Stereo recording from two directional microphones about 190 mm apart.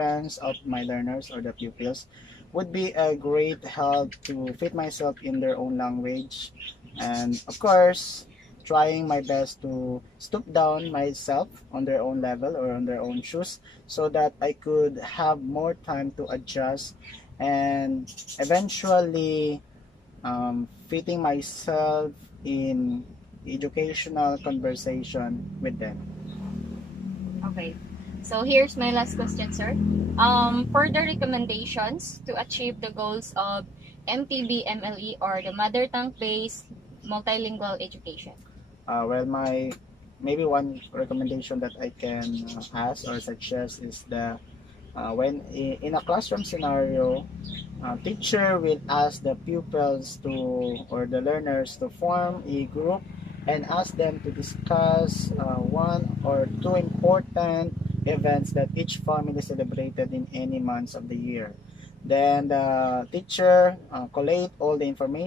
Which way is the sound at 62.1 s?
25° left (ahead or behind).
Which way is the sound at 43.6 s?
25° left (ahead or behind).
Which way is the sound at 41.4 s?
25° left (ahead or behind).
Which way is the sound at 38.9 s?
25° left (ahead or behind).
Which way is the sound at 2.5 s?
25° left (ahead or behind).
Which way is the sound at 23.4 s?
20° left (ahead or behind).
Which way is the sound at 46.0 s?
25° left (ahead or behind).